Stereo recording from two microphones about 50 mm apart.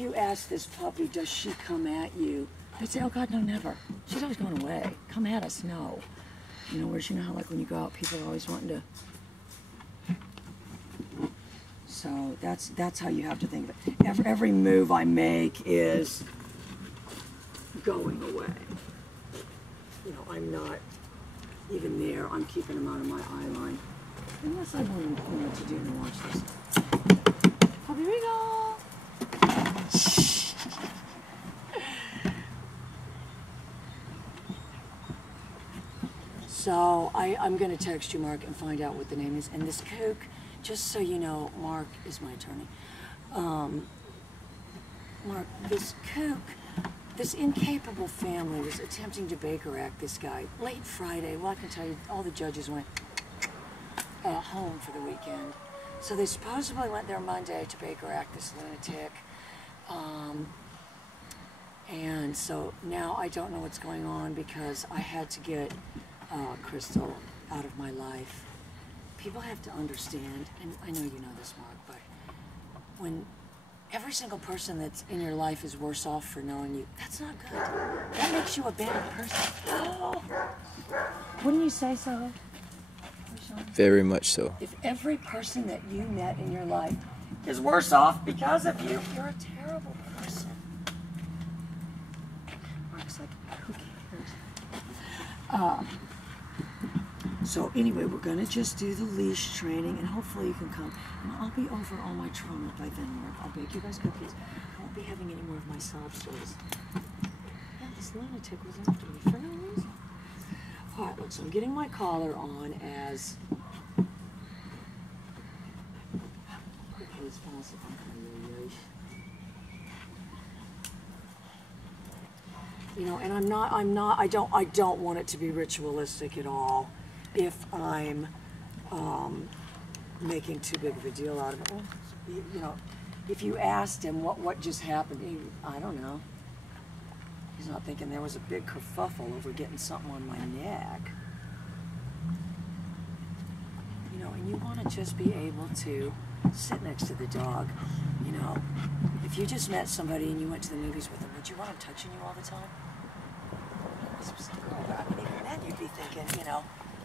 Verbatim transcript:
You ask this puppy, does she come at you? They'd say, oh God, no, never. She's always going away. Come at us, no. You know, whereas you know how like when you go out, people are always wanting to. So that's that's how you have to think of it. Every, every move I make is going away. You know, I'm not even there. I'm keeping them out of my eye line. Unless I want them, you know, to do and watch this. Puppy Regal! So I, I'm going to text you, Mark, and find out what the name is. And this kook, just so you know, Mark is my attorney. Um, Mark, this kook, this incapable family was attempting to Baker Act this guy late Friday. Well, I can tell you, all the judges went uh, home for the weekend. So they supposedly went there Monday to Baker Act this lunatic. Um, and so now I don't know what's going on because I had to get uh, Crystal out of my life. People have to understand, and I know you know this, Mark, but when every single person that's in your life is worse off for knowing you, that's not good. That makes you a bad person. Oh. Wouldn't you say so? Very much so. If every person that you met in your life is worse off because of you, you're a terrible person. Mark's like, who cares? Uh, so anyway, we're going to just do the leash training, and hopefully you can come. And I'll be over all my trauma by then, Mark. I'll bake you guys cookies. I won't be having any more of my sob stories. Yeah, this lunatic was after me for no reason. All right, look, so I'm getting my collar on as quickly as possible. You know, and I'm not, I'm not, I don't, I don't want it to be ritualistic at all. If I'm um, making too big of a deal out of it, well, you, you know, if you asked him what what just happened, he, I don't know. He's not thinking there was a big kerfuffle over getting something on my neck. You know, and you want to just be able to sit next to the dog. You know, if you just met somebody and you went to the movies with them, would you want them touching you all the time? I mean, even then you'd be thinking, you know,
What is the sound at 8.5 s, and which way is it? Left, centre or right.
Speech, left.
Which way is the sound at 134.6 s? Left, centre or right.
Centre.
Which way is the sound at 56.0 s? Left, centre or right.
Centre.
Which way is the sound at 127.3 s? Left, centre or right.
Centre.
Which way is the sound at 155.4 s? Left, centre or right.
Centre.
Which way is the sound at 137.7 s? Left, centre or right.
Centre.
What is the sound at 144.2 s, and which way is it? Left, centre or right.
Speech, centre.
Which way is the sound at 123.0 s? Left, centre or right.
Centre.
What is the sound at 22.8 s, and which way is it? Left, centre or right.
Speech, centre.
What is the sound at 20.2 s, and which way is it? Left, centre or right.
Speech, centre.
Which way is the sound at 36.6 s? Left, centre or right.
Centre.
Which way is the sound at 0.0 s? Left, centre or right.
Centre.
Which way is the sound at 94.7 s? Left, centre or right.
Centre.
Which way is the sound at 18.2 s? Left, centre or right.
Centre.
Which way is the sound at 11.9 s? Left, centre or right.
Centre.